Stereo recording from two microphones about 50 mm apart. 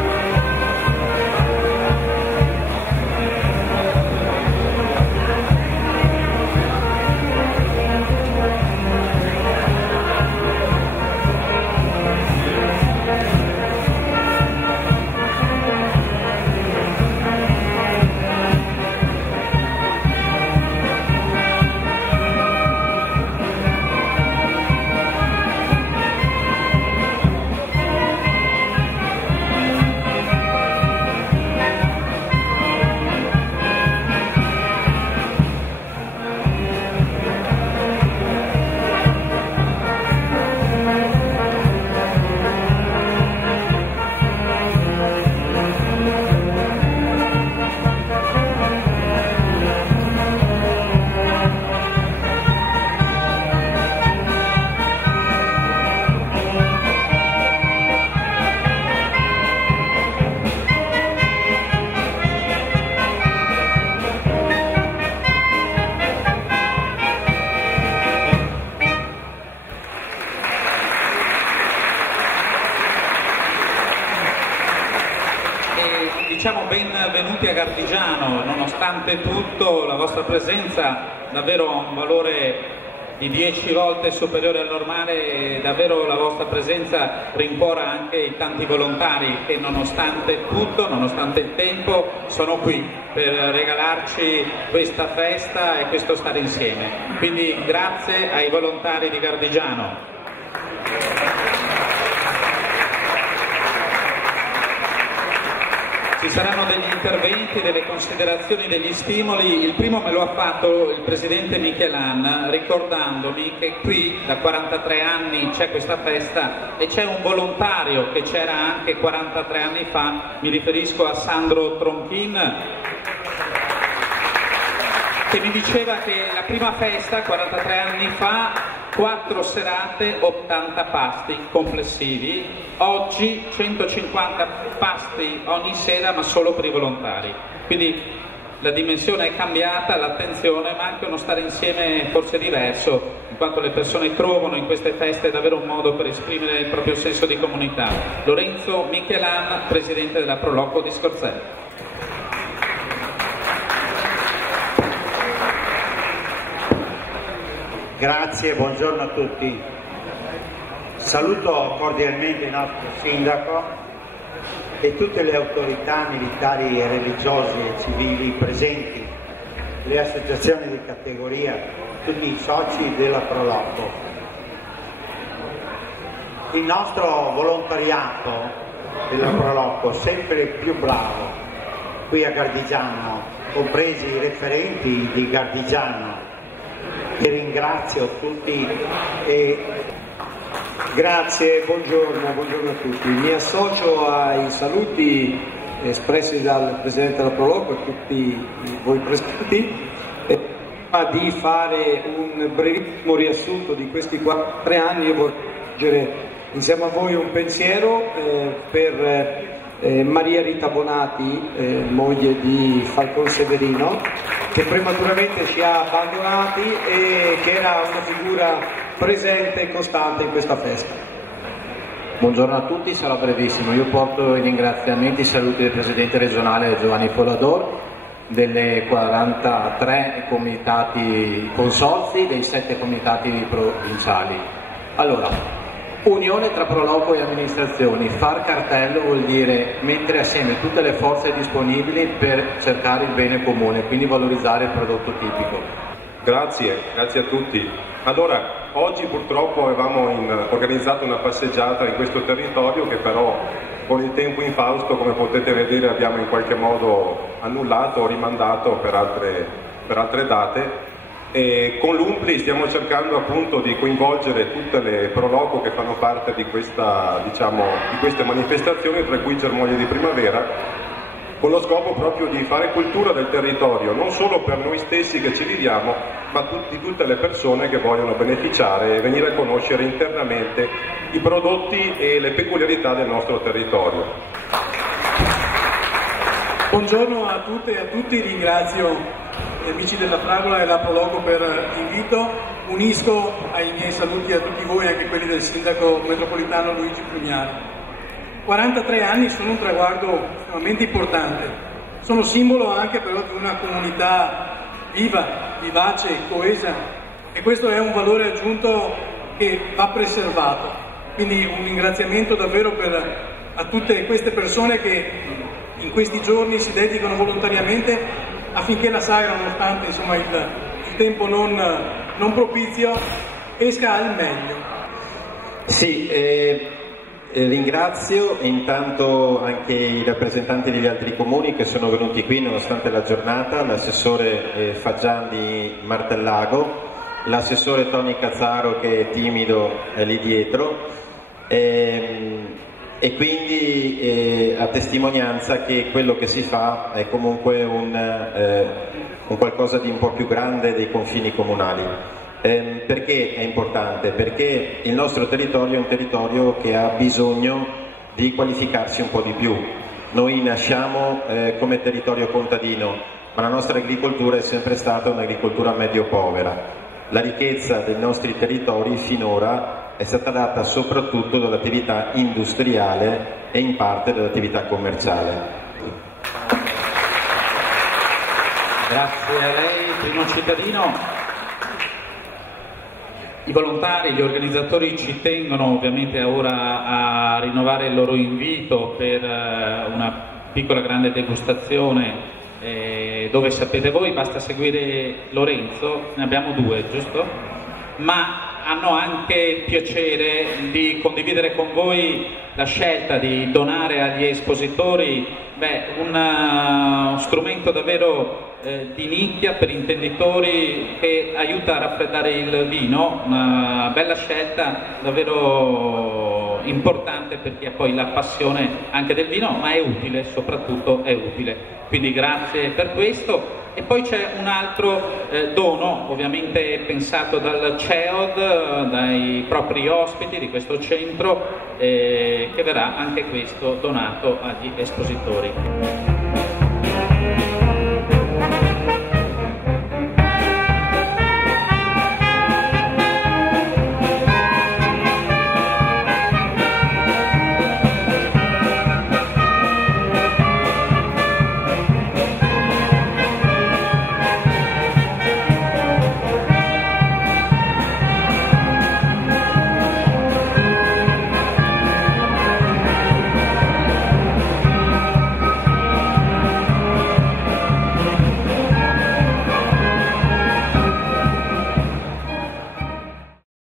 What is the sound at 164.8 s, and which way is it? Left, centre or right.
A man's voice, left.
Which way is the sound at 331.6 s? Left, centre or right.
Left.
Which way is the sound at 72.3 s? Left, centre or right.
Right.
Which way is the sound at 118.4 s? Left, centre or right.
Left.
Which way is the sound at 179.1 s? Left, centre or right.
Left.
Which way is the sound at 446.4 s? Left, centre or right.
Right.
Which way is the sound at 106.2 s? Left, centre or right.
Left.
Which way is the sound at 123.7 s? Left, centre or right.
Right.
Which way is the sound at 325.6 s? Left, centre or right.
Left.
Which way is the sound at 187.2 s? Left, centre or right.
Left.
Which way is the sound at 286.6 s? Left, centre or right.
Left.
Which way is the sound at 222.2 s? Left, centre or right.
Left.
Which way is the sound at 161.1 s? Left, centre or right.
Left.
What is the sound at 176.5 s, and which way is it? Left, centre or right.
A man's voice, left.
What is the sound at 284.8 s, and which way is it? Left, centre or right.
Applause, right.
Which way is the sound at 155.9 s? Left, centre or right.
Right.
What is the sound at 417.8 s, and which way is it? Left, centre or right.
A man's voice, left.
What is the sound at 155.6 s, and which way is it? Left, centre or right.
Applause, right.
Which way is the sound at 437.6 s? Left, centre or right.
Right.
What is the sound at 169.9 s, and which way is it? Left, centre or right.
A man's voice, left.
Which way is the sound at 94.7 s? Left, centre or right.
Left.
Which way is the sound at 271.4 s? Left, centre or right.
Left.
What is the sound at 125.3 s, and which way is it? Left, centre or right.
A man's voice, left.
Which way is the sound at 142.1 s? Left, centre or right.
Left.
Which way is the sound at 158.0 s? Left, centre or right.
Left.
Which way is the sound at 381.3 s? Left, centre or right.
Left.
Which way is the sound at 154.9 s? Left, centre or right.
Right.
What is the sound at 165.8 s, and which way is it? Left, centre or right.
A man's voice, left.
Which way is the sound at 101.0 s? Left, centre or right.
Right.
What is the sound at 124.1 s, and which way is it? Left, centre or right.
Applause, right.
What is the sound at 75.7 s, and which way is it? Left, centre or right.
A man's voice, left.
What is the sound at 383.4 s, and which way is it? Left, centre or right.
A man's voice, left.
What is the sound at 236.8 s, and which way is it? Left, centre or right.
A man's voice, left.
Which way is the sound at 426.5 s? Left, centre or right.
Left.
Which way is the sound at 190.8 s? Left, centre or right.
Left.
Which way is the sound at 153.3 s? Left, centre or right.
Right.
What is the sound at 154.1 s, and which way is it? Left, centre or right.
Applause, right.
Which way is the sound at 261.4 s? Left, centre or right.
Left.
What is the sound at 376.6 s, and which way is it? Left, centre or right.
Applause, right.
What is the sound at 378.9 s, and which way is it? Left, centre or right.
A man's voice, left.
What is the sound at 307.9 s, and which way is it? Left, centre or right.
A man's voice, left.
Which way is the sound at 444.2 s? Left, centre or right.
Right.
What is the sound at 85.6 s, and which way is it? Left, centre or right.
A man's voice, left.